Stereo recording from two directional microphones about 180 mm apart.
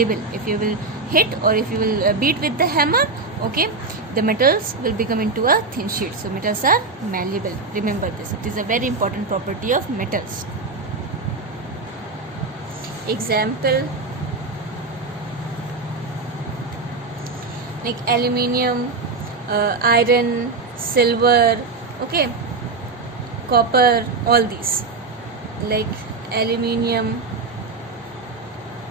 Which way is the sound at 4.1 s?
55° right (ahead or behind).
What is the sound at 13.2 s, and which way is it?
Speech, 60° right (ahead or behind).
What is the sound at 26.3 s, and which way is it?
Speech, 60° right (ahead or behind).